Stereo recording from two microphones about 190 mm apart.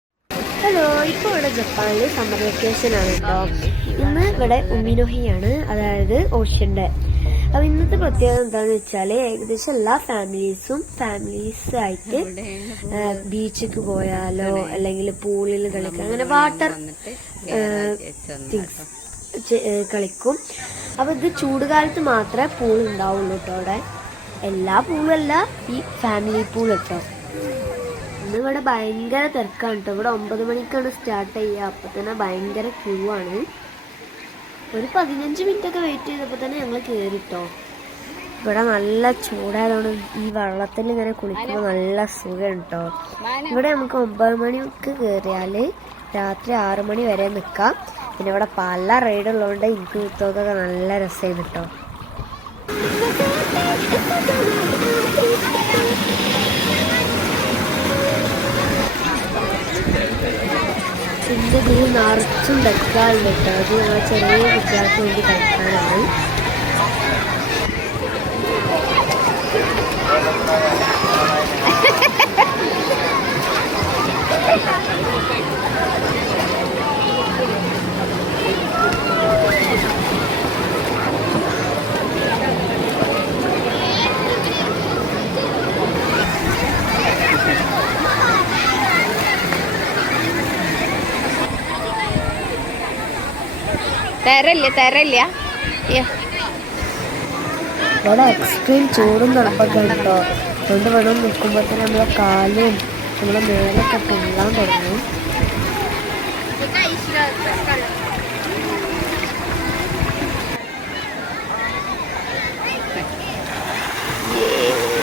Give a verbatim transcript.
Hello, ഇപ്പോൾ ഇവിടെ ജപ്പാനിൽ സമ്മർ വെക്കേഷൻ ആണ് കേട്ടോ. ഇന്ന് ഇവിടെ ഉമിനോഹിയാണ്, അതായത് ഓഷ്യൻ്റെ. അപ്പൊ ഇന്നത്തെ പ്രത്യേകത എന്താണെന്ന് വെച്ചാല് ഏകദേശം എല്ലാ ഫാമിലീസും ഫാമിലീസ് ആയിട്ട് ബീച്ചിക്ക് പോയാലോ അല്ലെങ്കിൽ പൂളിൽ കളിക്കാം, അങ്ങനെ വാട്ടർ തിങ്സ് കളിക്കും. അപ്പൊ ഇത് ചൂടുകാലത്ത് മാത്രമേ പൂൾ ഉണ്ടാവുള്ളൂ കേട്ടോ. അവിടെ എല്ലാ പൂളും അല്ല, ഈ ഫാമിലി പൂൾ കേട്ടോ. ഇന്ന് ഇവിടെ ഭയങ്കര തിരക്കാണ് കേട്ടോ. ഇവിടെ ഒമ്പത് മണിക്കാണ് സ്റ്റാർട്ട് ചെയ്യുക. അപ്പൊ തന്നെ ഭയങ്കര ക്യൂ ആണ്. ഒരു പതിനഞ്ച് മിനിറ്റ് ഒക്കെ വെയിറ്റ് ചെയ്തപ്പോൾ തന്നെ ഞങ്ങൾ കയറിട്ടോ. ഇവിടെ നല്ല ചൂടായതുകൊണ്ട് ഈ വെള്ളത്തിൽ ഇങ്ങനെ കുളിക്കുമ്പോൾ നല്ല സുഖം കേട്ടോ. ഇവിടെ നമുക്ക് ഒമ്പത് മണിക്ക് കയറിയാല് രാത്രി ആറു മണി വരെ നിൽക്കാം. പിന്നെ ഇവിടെ പല റൈഡ് ഉള്ളതുകൊണ്ട് എനിക്ക് കുത്തൊക്കെ നല്ല രസമായിരുന്നു കേട്ടോ. ഇതിൻ്റെ ഇതിൽ നിറച്ചും ഡെക്കാറുണ്ട് കേട്ടോ. അത് ഞങ്ങൾ ചെറിയ കുട്ടികൾക്ക് വേണ്ടി കളിക്കാനാണ്. തരല്ല തരല്ല ഇവിടെ എക്സ്ട്രീം ചൂടും തണുപ്പൊക്കെ ഉണ്ടോ. അതുകൊണ്ട് ഇവിടെ നിൽക്കുമ്പോൾ തന്നെ നമ്മളെ കാലും നമ്മളെ മേലൊക്കെ പൊള്ളാൻ തുടങ്ങും.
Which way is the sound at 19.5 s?
10° right (ahead or behind).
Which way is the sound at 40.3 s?
10° right (ahead or behind).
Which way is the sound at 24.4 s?
10° right (ahead or behind).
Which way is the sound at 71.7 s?
10° left (ahead or behind).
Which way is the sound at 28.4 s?
10° right (ahead or behind).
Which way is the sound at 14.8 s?
10° right (ahead or behind).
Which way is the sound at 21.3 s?
Centre (ahead or behind).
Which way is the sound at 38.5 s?
15° right (ahead or behind).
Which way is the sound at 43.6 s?
10° right (ahead or behind).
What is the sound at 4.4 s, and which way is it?
A woman's voice, centre (ahead or behind).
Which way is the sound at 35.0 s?
Centre (ahead or behind).